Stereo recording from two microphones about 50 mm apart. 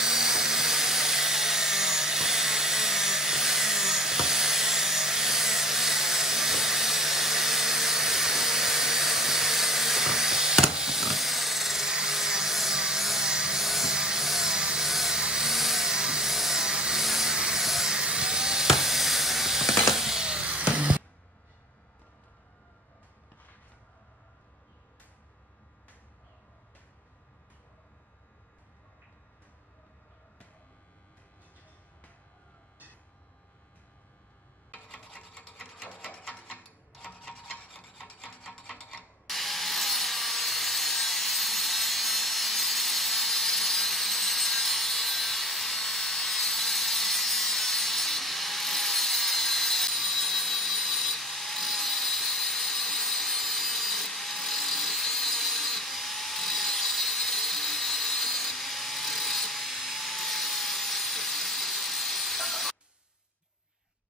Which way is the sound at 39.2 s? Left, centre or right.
Centre.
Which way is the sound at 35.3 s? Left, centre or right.
Left.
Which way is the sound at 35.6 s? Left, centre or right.
Centre.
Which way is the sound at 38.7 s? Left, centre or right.
Left.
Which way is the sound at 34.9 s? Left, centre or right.
Centre.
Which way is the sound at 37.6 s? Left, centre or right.
Centre.